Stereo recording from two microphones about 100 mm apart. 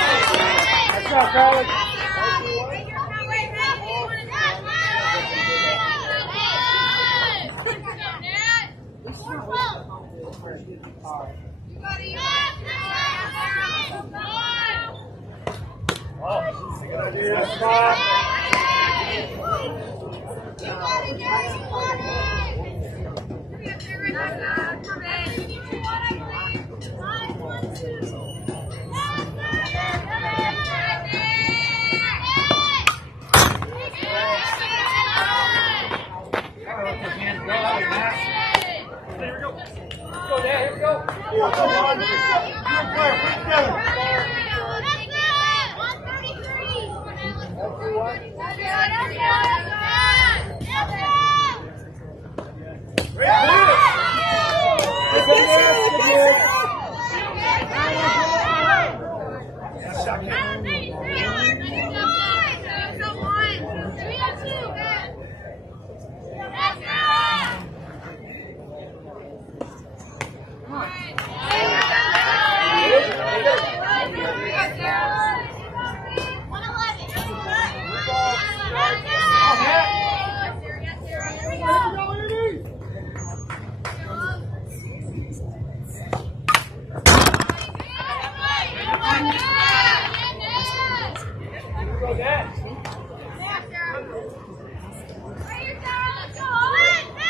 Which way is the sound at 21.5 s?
Centre (ahead or behind).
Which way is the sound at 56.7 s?
Centre (ahead or behind).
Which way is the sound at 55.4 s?
20° left (ahead or behind).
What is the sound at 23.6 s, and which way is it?
Music, centre (ahead or behind).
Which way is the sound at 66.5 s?
Centre (ahead or behind).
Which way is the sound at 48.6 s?
5° right (ahead or behind).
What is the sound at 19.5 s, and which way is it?
Music, 5° left (ahead or behind).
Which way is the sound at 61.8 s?
5° right (ahead or behind).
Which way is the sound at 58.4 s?
Centre (ahead or behind).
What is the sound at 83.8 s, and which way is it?
Vehicle, centre (ahead or behind).